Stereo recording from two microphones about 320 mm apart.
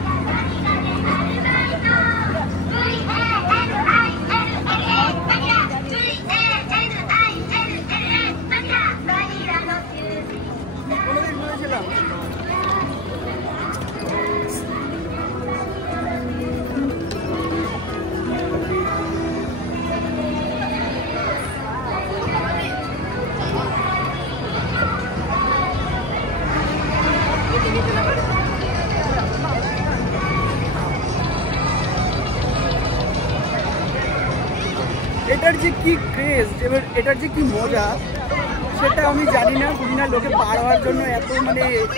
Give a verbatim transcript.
এটার যে কি ক্রেজ, এবার এটার যে কি মজা সেটা আমি জানি না। বুঝি না লোকে পার হওয়ার জন্য এত মানে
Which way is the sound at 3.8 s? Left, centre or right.
Centre.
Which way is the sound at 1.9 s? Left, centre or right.
Left.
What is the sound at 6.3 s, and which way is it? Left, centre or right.
Music, left.